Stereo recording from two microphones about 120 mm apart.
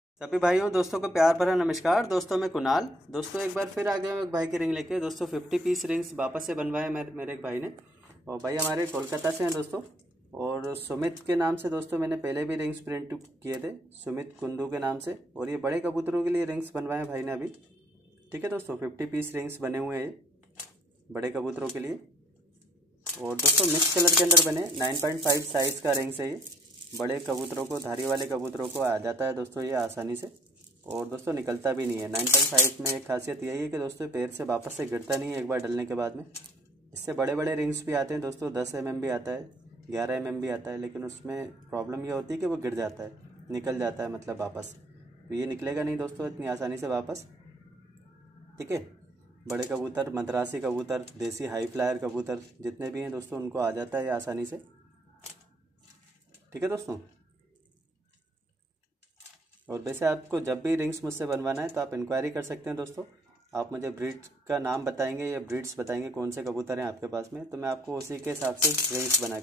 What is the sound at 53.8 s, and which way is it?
Speech, 15° right (ahead or behind).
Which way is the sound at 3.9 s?
35° right (ahead or behind).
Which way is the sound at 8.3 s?
25° right (ahead or behind).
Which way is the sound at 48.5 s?
25° right (ahead or behind).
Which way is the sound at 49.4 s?
10° right (ahead or behind).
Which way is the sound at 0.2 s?
5° right (ahead or behind).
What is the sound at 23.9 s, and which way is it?
Speech, 25° right (ahead or behind).